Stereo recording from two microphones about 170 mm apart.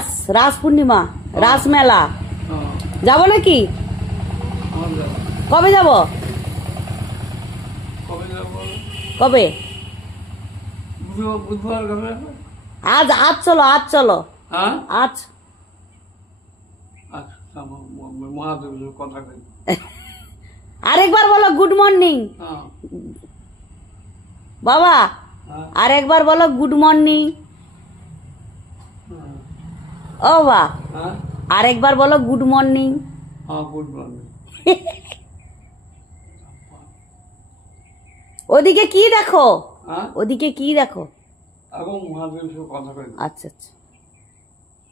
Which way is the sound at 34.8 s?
10° left (ahead or behind).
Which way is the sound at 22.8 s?
30° left (ahead or behind).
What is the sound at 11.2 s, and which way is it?
A man's voice, 20° left (ahead or behind).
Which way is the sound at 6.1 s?
20° right (ahead or behind).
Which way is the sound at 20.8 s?
20° left (ahead or behind).